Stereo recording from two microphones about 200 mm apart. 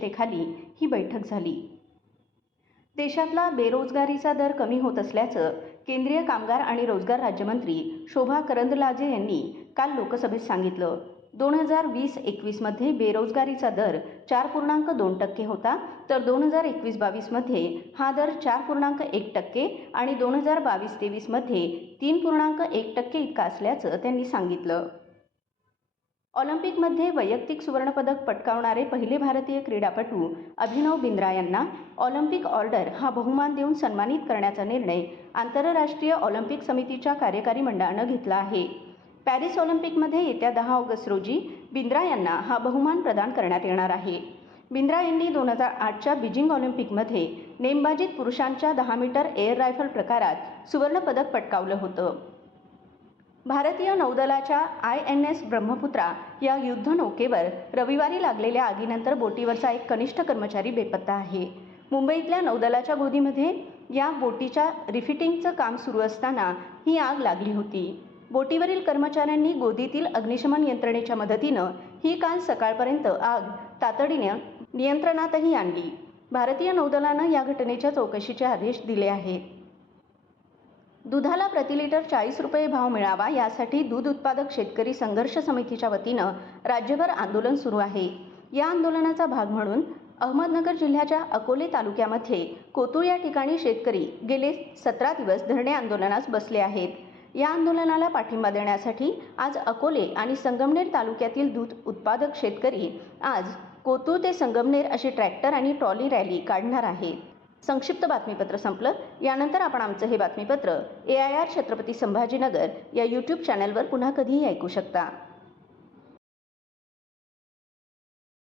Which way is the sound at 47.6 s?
20° left (ahead or behind).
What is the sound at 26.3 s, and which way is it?
A woman's voice, 20° left (ahead or behind).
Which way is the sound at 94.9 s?
20° left (ahead or behind).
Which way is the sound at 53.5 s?
15° left (ahead or behind).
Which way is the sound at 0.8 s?
15° left (ahead or behind).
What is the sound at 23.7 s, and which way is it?
A woman's voice, 20° left (ahead or behind).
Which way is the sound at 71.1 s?
20° left (ahead or behind).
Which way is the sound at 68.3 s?
15° left (ahead or behind).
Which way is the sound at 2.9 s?
15° left (ahead or behind).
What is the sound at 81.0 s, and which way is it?
A woman's voice, 15° left (ahead or behind).